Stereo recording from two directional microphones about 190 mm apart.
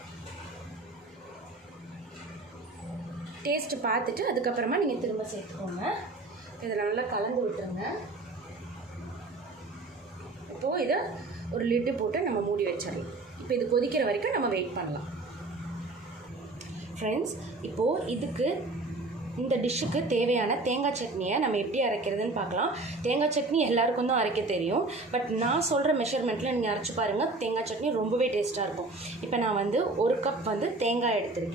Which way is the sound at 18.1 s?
35° right (ahead or behind).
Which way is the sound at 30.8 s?
35° right (ahead or behind).